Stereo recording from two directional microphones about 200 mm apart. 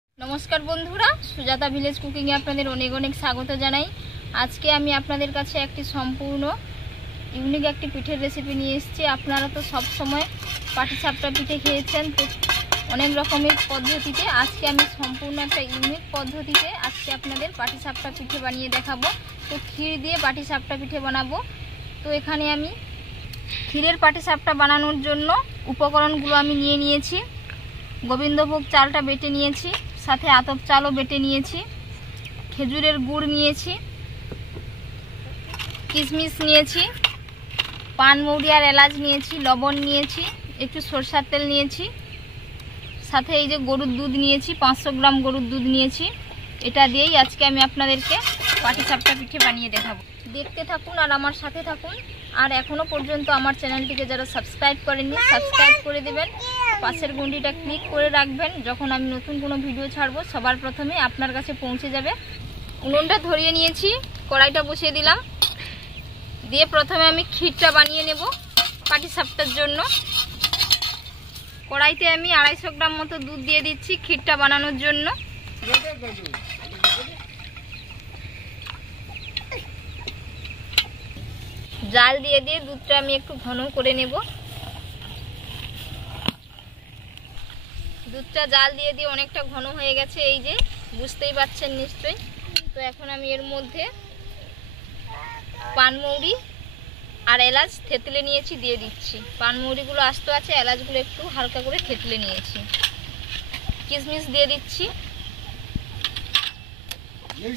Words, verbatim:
नमस्कार बंधुरा सुजाता ভিলেজ কুকিংয়ে আপনাদের অনেক অনেক স্বাগত জানাই। আজকে আমি আপনাদের কাছে একটি সম্পূর্ণ ইউনিক একটি পিঠের রেসিপি নিয়ে এসেছি। আপনারা তো সব সময় পাটিসাপটা পিঠে খেয়েছেন অনেক রকমের পদ্ধতিতে। আজকে আমি সম্পূর্ণ একটা ইউনিক পদ্ধতিতে আজকে আপনাদের পাটিসাপটা পিঠে বানিয়ে দেখাবো। তো ক্ষীর দিয়ে পাটিসাপটা পিঠে বানাবো। তো এখানে আমি ক্ষীরের পাটিসাপটা বানানোর জন্য উপকরণগুলো আমি নিয়ে নিয়েছি। গোবিন্দভোগ চালটা বেটে নিয়েছি, সাথে আতপ চালও বেটে নিয়েছি, খেজুরের গুড় নিয়েছি, কিশমিশ নিয়েছি, পানমৌরি আর এলাচ নিয়েছি, লবণ নিয়েছি, একটু সরষের তেল নিয়েছি, সাথে এই যে গরুর দুধ নিয়েছি, পাঁচশো গ্রাম গরুর দুধ নিয়েছি। এটা দিয়েই আজকে আমি আপনাদেরকে পাটিসাপটা পিঠে বানিয়ে দেখাবো। দেখতে থাকুন আর আমার সাথে থাকুন। আর এখনো পর্যন্ত আমার চ্যানেলটিকে যারা সাবস্ক্রাইব করেননি সাবস্ক্রাইব করে দেবেন, পাশের ঘন্টিটা ক্লিক করে রাখবেন। যখন আমি নতুন কোনো ভিডিও ছাড়বো সবার প্রথমে আপনার কাছে পৌঁছে যাবে। উনুনটা ধরিয়ে নিয়েছি, কড়াইটা বসিয়ে দিলাম, দিয়ে প্রথমে আমি ক্ষীরটা বানিয়ে নেব পাটিসাপটার জন্য। কড়াইতে আমি আড়াইশো গ্রাম মতো দুধ দিয়ে দিচ্ছি ক্ষীরটা বানানোর জন্য। জাল দিয়ে দিয়ে দুধটা আমি একটু ঘন করে নেব। দুধটা জাল দিয়ে দিয়ে অনেকটা ঘন হয়ে গেছে, এই যে বুঝতেই পারছেন নিশ্চয়ই। তো এখন আমি এর মধ্যে পানমৌরি আর এলাচ থেতলে নিয়েছি দিয়ে দিচ্ছি। পানমৌরিগুলো আস্ত আছে, এলাচগুলো একটু হালকা করে থেতলে নিয়েছি। কিশমিশ দিয়ে দিচ্ছি,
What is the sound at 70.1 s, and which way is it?
Scrape, 25° left (ahead or behind).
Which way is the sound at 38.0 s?
Centre (ahead or behind).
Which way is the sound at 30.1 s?
10° left (ahead or behind).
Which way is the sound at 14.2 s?
5° left (ahead or behind).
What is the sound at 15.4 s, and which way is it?
Dishes, 10° right (ahead or behind).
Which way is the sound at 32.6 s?
5° right (ahead or behind).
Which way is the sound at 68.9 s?
5° right (ahead or behind).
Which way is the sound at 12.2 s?
15° right (ahead or behind).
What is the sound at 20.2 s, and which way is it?
Speech, 10° left (ahead or behind).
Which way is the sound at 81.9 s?
5° left (ahead or behind).